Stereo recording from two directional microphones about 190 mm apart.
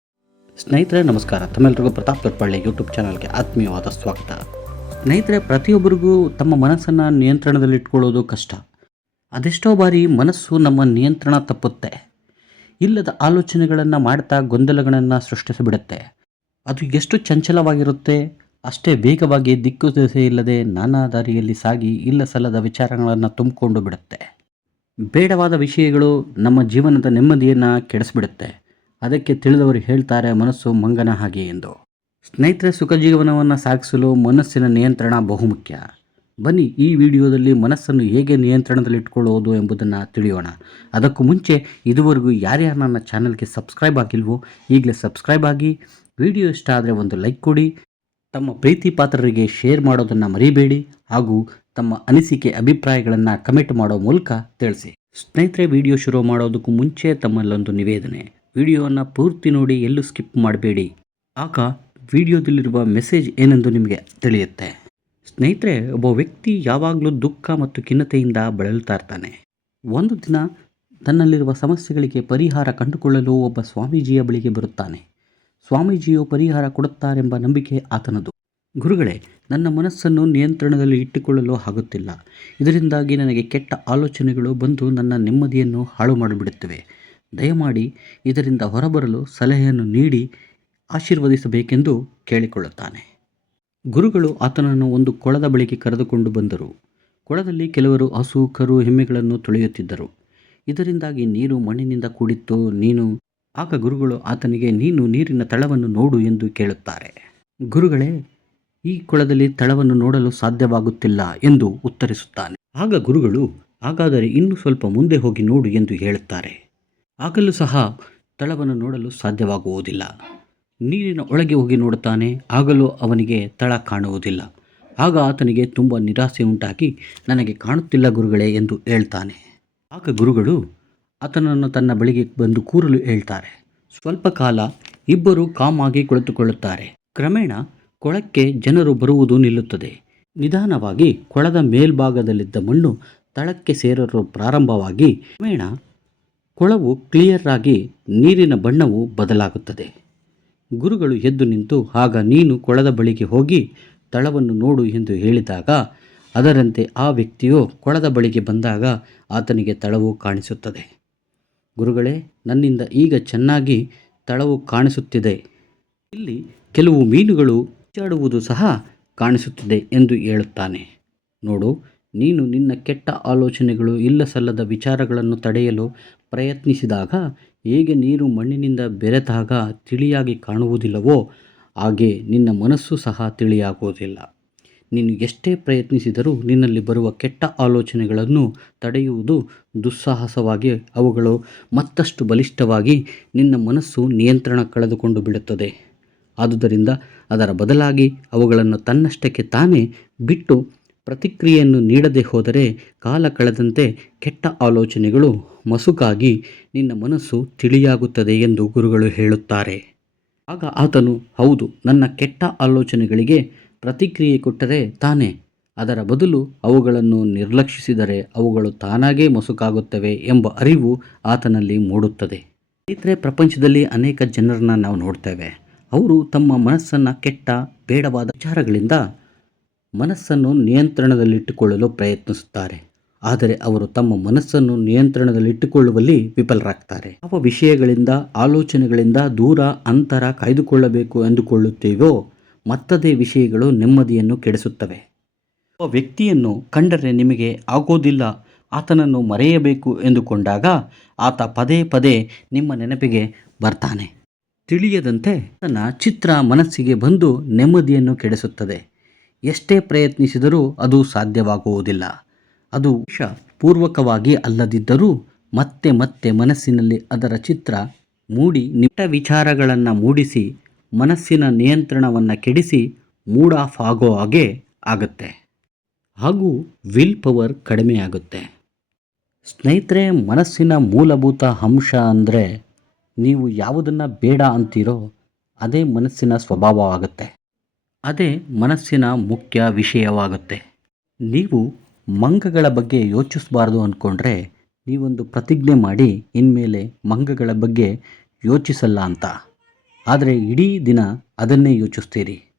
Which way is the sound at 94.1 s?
15° left (ahead or behind).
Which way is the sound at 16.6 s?
10° left (ahead or behind).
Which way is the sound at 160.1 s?
10° left (ahead or behind).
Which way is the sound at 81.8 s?
20° left (ahead or behind).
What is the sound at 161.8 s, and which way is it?
Speech, 10° left (ahead or behind).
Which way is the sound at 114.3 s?
10° left (ahead or behind).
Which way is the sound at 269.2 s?
10° left (ahead or behind).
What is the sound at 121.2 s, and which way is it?
Speech, 10° left (ahead or behind).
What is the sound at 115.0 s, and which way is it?
Speech, 45° right (ahead or behind).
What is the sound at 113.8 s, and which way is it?
Speech, 50° right (ahead or behind).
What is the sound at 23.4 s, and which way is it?
Speech, 30° left (ahead or behind).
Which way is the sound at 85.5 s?
15° left (ahead or behind).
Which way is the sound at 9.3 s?
10° left (ahead or behind).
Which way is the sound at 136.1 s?
10° left (ahead or behind).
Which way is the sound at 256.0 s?
15° left (ahead or behind).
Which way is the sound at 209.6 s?
50° right (ahead or behind).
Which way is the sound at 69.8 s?
15° left (ahead or behind).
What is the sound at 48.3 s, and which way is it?
Speech, 10° left (ahead or behind).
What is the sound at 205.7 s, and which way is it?
Speech, 15° left (ahead or behind).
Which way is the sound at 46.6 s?
25° left (ahead or behind).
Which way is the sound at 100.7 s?
20° left (ahead or behind).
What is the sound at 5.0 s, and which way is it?
Speech, 10° left (ahead or behind).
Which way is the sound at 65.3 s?
10° left (ahead or behind).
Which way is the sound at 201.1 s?
15° left (ahead or behind).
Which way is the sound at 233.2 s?
15° left (ahead or behind).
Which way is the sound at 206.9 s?
15° left (ahead or behind).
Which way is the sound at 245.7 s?
Centre (ahead or behind).